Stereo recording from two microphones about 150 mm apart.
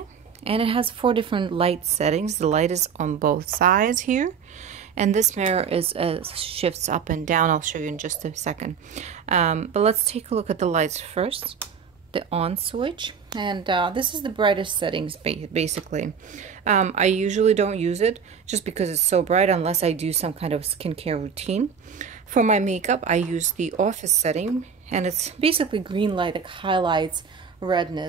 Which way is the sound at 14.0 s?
30° right (ahead or behind).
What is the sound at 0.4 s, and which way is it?
Speech, 40° right (ahead or behind).